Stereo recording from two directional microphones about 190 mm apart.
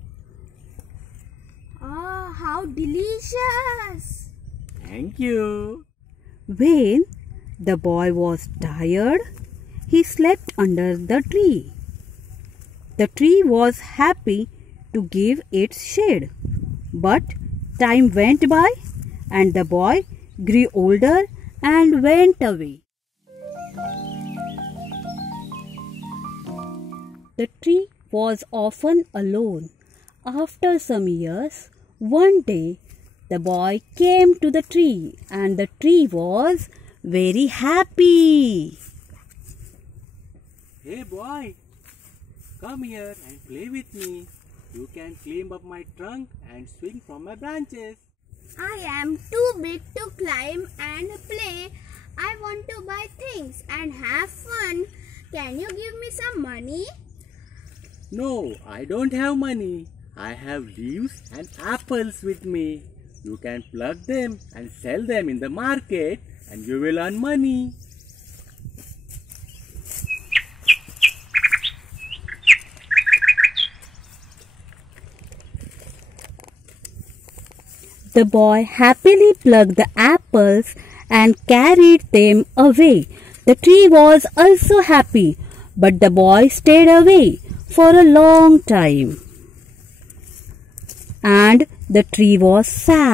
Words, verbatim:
Oh, how delicious! Thank you. When the boy was tired, he slept under the tree. The tree was happy to give its shade. But time went by and the boy grew older and went away. The tree was often alone. After some years, one day the boy came to the tree and the tree was very happy. Hey boy, come here and play with me. You can climb up my trunk and swing from my branches. I am too big to climb and play. I want to buy things and have fun. Can you give me some money? No, I don't have money. I have leaves and apples with me. You can pluck them and sell them in the market and you will earn money. The boy happily plucked the apples and carried them away. The tree was also happy, but the boy stayed away for a long time. And the tree was sad.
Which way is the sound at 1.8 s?
15° right (ahead or behind).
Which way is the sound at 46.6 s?
5° right (ahead or behind).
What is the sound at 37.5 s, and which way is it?
Speech, 10° left (ahead or behind).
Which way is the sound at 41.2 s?
10° right (ahead or behind).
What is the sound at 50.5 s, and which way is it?
A woman's voice, 5° right (ahead or behind).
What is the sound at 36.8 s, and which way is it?
Speech, 5° right (ahead or behind).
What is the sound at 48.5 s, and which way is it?
Speech, 10° right (ahead or behind).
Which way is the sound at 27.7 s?
20° right (ahead or behind).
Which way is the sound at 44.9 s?
5° right (ahead or behind).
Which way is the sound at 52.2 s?
20° right (ahead or behind).